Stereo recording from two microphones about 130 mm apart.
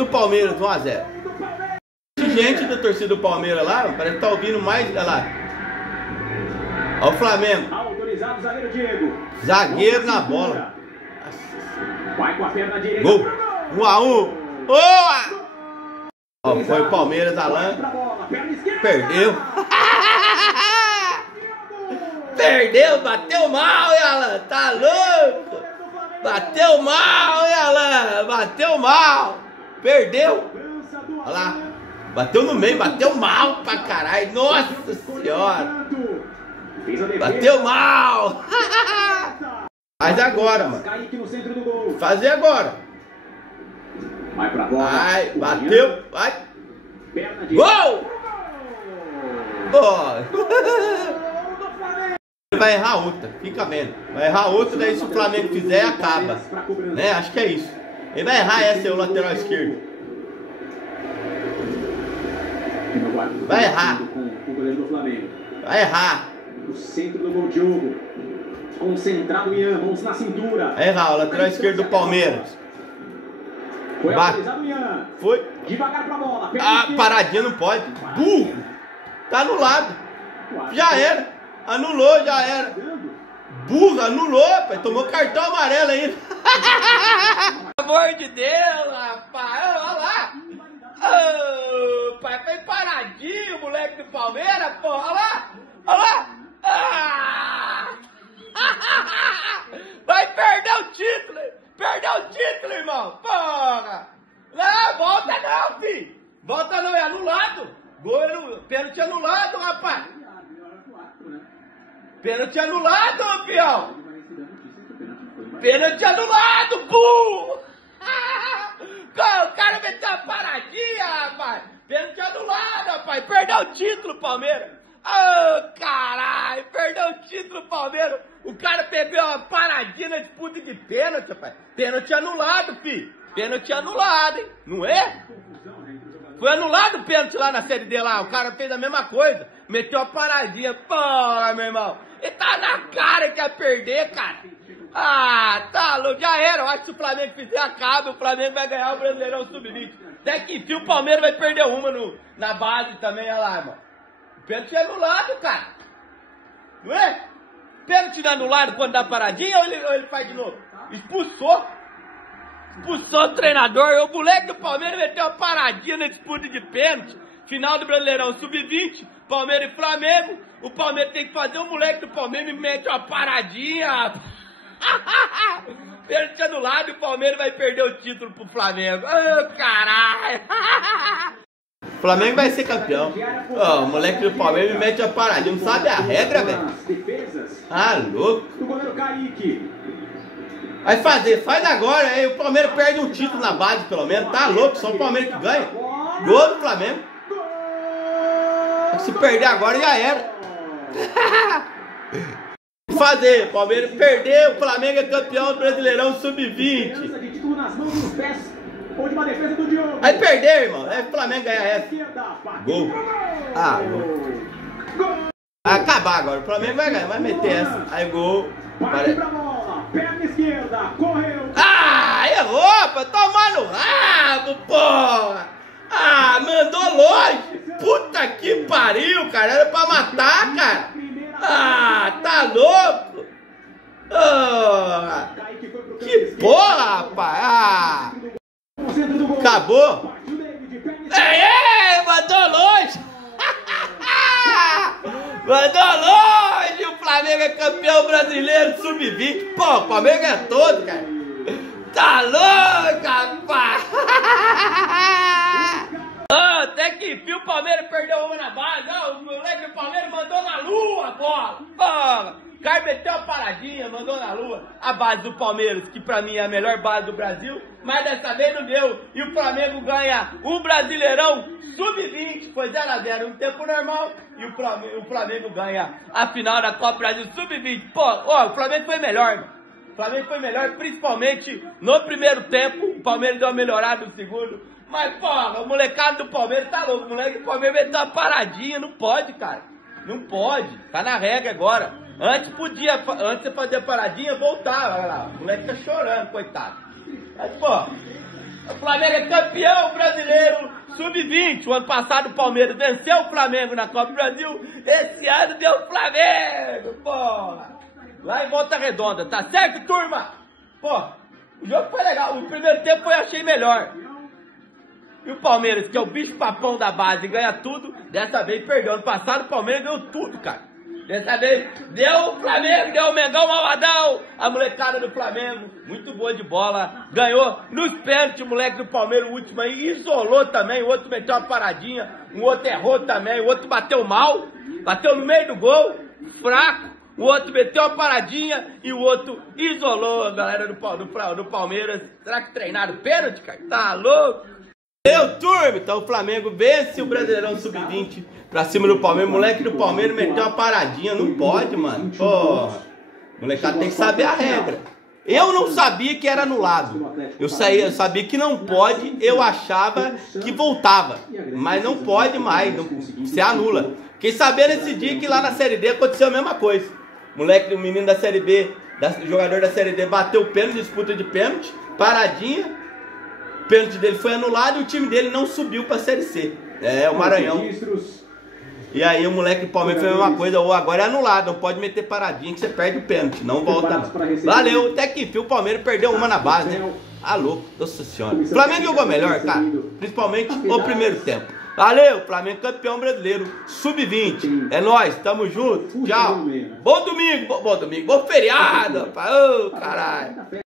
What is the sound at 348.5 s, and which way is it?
A man's voice, centre (ahead or behind).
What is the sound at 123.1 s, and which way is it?
A man's voice, 10° left (ahead or behind).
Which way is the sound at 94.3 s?
10° left (ahead or behind).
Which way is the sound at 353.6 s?
Centre (ahead or behind).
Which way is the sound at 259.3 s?
10° left (ahead or behind).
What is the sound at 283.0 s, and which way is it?
A man's voice, 10° left (ahead or behind).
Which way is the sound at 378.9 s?
5° right (ahead or behind).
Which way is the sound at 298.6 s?
10° left (ahead or behind).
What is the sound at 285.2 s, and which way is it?
A man's voice, 10° right (ahead or behind).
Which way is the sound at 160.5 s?
10° right (ahead or behind).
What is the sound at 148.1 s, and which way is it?
A man's voice, 10° right (ahead or behind).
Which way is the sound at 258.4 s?
10° left (ahead or behind).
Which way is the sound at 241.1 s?
Centre (ahead or behind).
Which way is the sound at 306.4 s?
15° left (ahead or behind).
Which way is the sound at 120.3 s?
15° left (ahead or behind).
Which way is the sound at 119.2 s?
10° left (ahead or behind).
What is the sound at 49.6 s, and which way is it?
Laughter, centre (ahead or behind).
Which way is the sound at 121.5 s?
10° right (ahead or behind).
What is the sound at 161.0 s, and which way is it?
A woman's voice, 15° left (ahead or behind).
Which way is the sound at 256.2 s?
10° right (ahead or behind).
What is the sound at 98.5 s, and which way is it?
Snicker, 10° left (ahead or behind).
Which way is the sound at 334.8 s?
10° left (ahead or behind).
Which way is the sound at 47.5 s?
5° right (ahead or behind).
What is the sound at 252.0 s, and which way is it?
Speech, centre (ahead or behind).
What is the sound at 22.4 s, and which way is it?
A man's voice, centre (ahead or behind).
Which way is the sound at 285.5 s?
10° left (ahead or behind).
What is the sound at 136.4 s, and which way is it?
A man's voice, 10° left (ahead or behind).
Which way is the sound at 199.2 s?
Centre (ahead or behind).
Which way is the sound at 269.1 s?
10° left (ahead or behind).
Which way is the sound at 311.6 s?
15° left (ahead or behind).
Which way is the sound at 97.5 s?
15° left (ahead or behind).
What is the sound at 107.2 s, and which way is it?
A man's voice, 10° left (ahead or behind).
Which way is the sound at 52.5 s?
Centre (ahead or behind).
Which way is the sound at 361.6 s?
5° right (ahead or behind).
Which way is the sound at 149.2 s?
10° left (ahead or behind).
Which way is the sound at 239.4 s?
Centre (ahead or behind).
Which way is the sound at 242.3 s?
35° right (ahead or behind).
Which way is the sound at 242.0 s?
20° right (ahead or behind).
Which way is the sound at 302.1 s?
10° left (ahead or behind).